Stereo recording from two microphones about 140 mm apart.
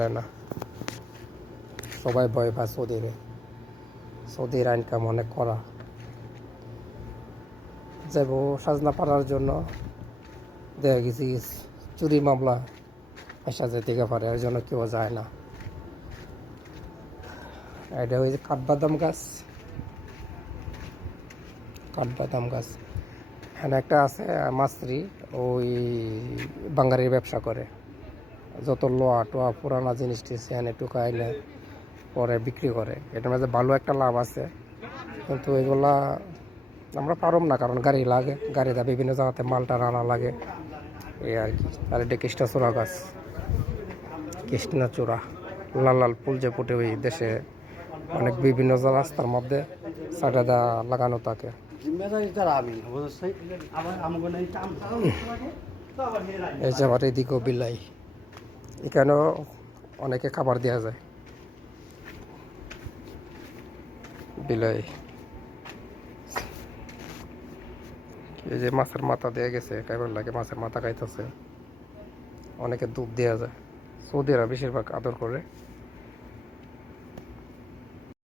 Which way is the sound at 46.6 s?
75° right (ahead or behind).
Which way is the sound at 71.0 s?
20° right (ahead or behind).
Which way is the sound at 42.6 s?
25° right (ahead or behind).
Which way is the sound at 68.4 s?
15° right (ahead or behind).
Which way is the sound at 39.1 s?
55° right (ahead or behind).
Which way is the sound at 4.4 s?
20° right (ahead or behind).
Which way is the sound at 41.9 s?
45° right (ahead or behind).